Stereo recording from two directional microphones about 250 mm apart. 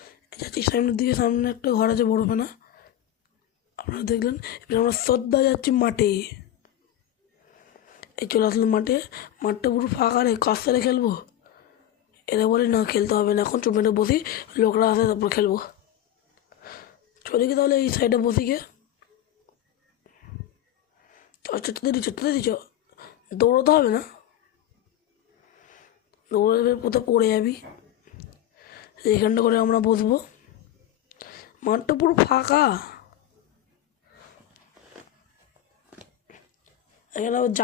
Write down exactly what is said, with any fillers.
যাচ্ছি সামনের দিকে। সামনে একটা ঘর আছে বড় ফেনা, আপনারা দেখলেন। এবার আমরা শ্রদ্ধা যাচ্ছি মাঠে। এই চলে আসলো মাঠে। মাঠটা পুরো ফাঁকা রে, কাজ সারে খেলবো। এরা বলে না খেলতে হবে না, এখন চুপ মেটে বসি, লোকরা আসে তারপর খেলবো। চলে গিয়ে তাহলে এই সাইডে বসি গিয়ে। চটতে দিচ্ছ চটতে দিচ্ছ, দৌড়োতে হবে না, দৌড়ে কোথাও পড়ে যাবি। এইখানটা করে আমরা বসবো। মাঠটা পুরো ফাঁকা, এখানে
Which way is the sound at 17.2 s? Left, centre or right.
Left.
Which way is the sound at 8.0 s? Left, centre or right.
Left.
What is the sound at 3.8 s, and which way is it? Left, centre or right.
Speech, left.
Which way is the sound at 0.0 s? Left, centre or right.
Left.